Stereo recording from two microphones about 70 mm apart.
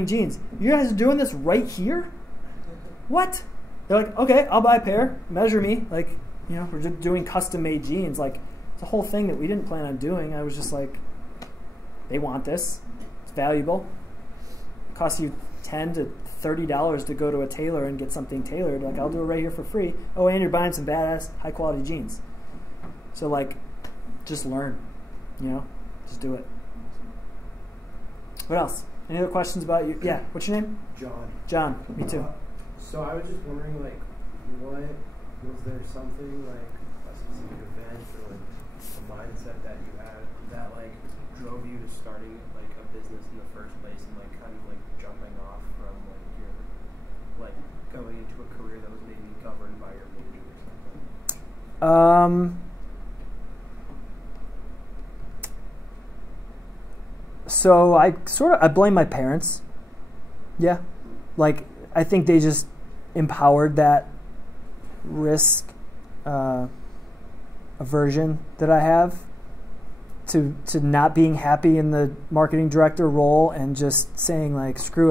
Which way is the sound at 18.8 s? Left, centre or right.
Left.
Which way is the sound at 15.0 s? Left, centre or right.
Left.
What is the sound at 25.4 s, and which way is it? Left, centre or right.
Speech, left.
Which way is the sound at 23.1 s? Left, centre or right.
Left.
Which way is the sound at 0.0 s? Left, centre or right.
Left.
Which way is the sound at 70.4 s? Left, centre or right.
Left.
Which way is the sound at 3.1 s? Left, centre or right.
Left.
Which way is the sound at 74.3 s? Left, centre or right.
Centre.